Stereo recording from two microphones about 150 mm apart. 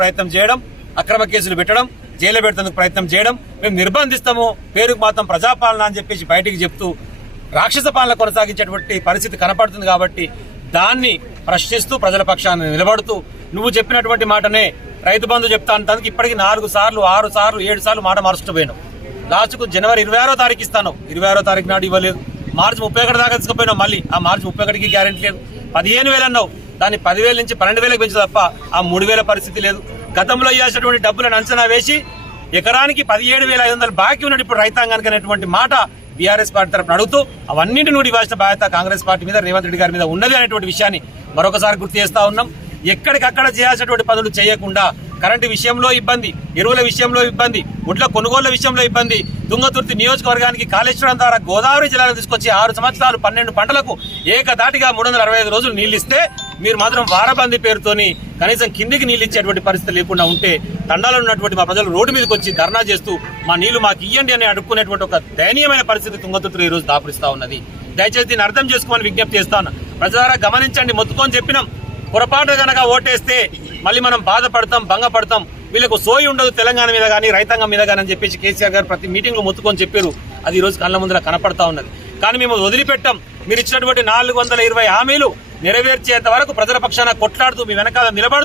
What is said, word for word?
ప్రయత్నం చేయడం, అక్రమ కేసులు పెట్టడం, జైలు పెడతానికి ప్రయత్నం చేయడం, మేము నిర్బంధిస్తాము, పేరుకు మాత్రం ప్రజాపాలన అని చెప్పేసి బయటికి చెప్తూ రాక్షస పాలన కొనసాగించేటువంటి పరిస్థితి కనపడుతుంది. కాబట్టి దాన్ని ప్రశ్నిస్తూ ప్రజల పక్షాన్ని నిలబడుతూ నువ్వు చెప్పినటువంటి మాటనే రైతు బంధు చెప్తాను తనకి ఇప్పటికి నాలుగు సార్లు ఆరు సార్లు ఏడు సార్లు మాట మార్చుతూ పోయినావు. లాస్ట్కు జనవరి ఇరవై ఆరో తారీఖు ఇస్తాను, ఇరవై ఆరో తారీఖు నాడు ఇవ్వలేదు. మార్చి ముప్పై ఒకటి దాకా తీసుకుపోయినావు, మళ్ళీ ఆ మార్చి ముప్పై ఒకటికి గ్యారెంటీ లేదు. పదిహేను వేలు అన్నావు, దాన్ని పదివేల నుంచి పన్నెండు వేలకు పెంచు తప్ప ఆ మూడు వేల పరిస్థితి లేదు. గతంలో ఇవ్వాల్సినటువంటి డబ్బులను అంచనా వేసి ఎకరానికి పదిహేడు వేల ఐదు వందలు బాకీ ఉన్నట్టు ఇప్పుడు రైతాంగానికి అనేటువంటి మాట బీఆర్ఎస్ పార్టీ తరఫున అడుగుతూ అవన్నింటి నుండి ఇవ్వాల్సిన బాధ్యత కాంగ్రెస్ పార్టీ మీద, రేవంత్ రెడ్డి గారి మీద ఉన్నది అనేటువంటి విషయాన్ని మరొకసారి గుర్తు చేస్తా ఉన్నాం. ఎక్కడికక్కడ చేయాల్సినటువంటి పనులు చేయకుండా కరెంటు విషయంలో ఇబ్బంది, ఎరువుల విషయంలో ఇబ్బంది, ఒడ్ల కొనుగోళ్ల విషయంలో ఇబ్బంది, తుంగతుర్తి నియోజకవర్గానికి కాళేశ్వరం ద్వారా గోదావరి జిల్లాలో తీసుకొచ్చి ఆరు సంవత్సరాలు పన్నెండు పంటలకు ఏకదాటిగా మూడు వందల అరవై ఐదు రోజులు నీళ్లు ఇస్తే మీరు మాత్రం వారబంది పేరుతోని కనీసం కిందికి నీళ్ళు ఇచ్చేటువంటి పరిస్థితి లేకుండా ఉంటే తండాలో ఉన్నటువంటి మా ప్రజలు రోడ్డు మీదకి వచ్చి ధర్నా చేస్తూ మా నీళ్లు మాకు ఇయ్యండి అని అడుక్కునేటువంటి ఒక దయనీయమైన పరిస్థితి తుంగతుర్తిలో ఈ రోజు దాపురిస్తా ఉన్నది. దయచేసి దీన్ని అర్థం చేసుకోమని విజ్ఞప్తి చేస్తాను. ప్రజలారా గమనించండి, మొత్తుకొని చెప్పినాం, పొరపాటు కనుక ఓటేస్తే మళ్ళీ మనం బాధపడతాం, భంగపడతాం, వీళ్ళకు సోయి ఉండదు తెలంగాణ మీద కానీ రైతాంగం మీద కానీ అని చెప్పేసి కేసీఆర్ గారు ప్రతి మీటింగ్ లో మొత్తుకొని చెప్పారు. అది ఈ రోజు కళ్ళ ముందర కనపడతా ఉన్నది. కానీ మేము వదిలిపెట్టాం. మీరు ఇచ్చినటువంటి నాలుగు వందల ఇరవై హామీలు నెరవేర్చేంత వరకు ప్రజల పక్షాన కొట్లాడుతూ మీ వెనకాల నిలబడుతూ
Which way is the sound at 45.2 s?
20° left (ahead or behind).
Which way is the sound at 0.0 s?
30° left (ahead or behind).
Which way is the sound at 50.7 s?
25° left (ahead or behind).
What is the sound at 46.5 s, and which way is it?
A man's voice, 20° left (ahead or behind).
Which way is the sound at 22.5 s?
25° left (ahead or behind).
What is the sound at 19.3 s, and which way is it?
A man's voice, 25° left (ahead or behind).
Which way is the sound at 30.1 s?
20° left (ahead or behind).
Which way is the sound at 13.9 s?
30° left (ahead or behind).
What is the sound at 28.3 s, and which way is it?
A man's voice, centre (ahead or behind).